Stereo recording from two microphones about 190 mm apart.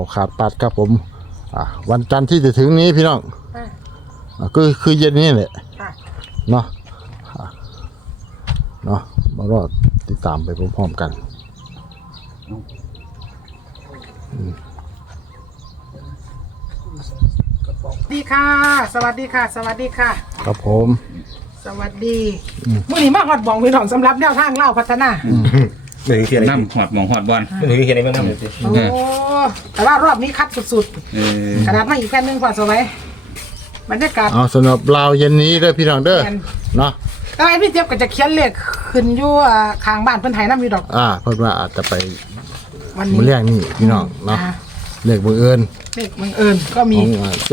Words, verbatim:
ขาดปัดครับผมอ่าวันจันทร์ที่จะถึงนี้พี่น้องอ่าก็คือเย็นนี้แหละเนาะเนาะมารอติดตามไปพร้อมๆกันดีค่ะสวัสดีค่ะสวัสดีค่ะครับผมสวัสดีมื้อนี้มาฮอดบ่องพี่น้องสำหรับแนวทางเล่าพัฒนาหนึ่งเขียนน้ำหอดหมองหอดบอลหนึ่งเขียนอะไรบ้างน้ำโอ้แต่ว่ารอบนี้คัดสุดๆขนาดมาอีกแค่นึงกว่าสวยบรรยากาศอ๋อสำหรับเราเย็นนี้เด้อพี่น้องเด้อเนาะแล้วไอ้พี่เจี๊ยบก็จะเขียนเลขขึ้นอยู่ข้างบ้านเพิ่นไถน้ำอยู่ดอกอ่าเพิ่นว่าอาจจะไปวันนี้มื้อแรกนี่พี่น้องเนาะเลขบังเอิญเลขบังเอิญก็มี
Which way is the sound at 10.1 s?
25° right (ahead or behind).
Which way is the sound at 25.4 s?
50° left (ahead or behind).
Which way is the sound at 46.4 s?
Centre (ahead or behind).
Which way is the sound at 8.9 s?
25° right (ahead or behind).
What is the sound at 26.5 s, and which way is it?
Speech, 70° right (ahead or behind).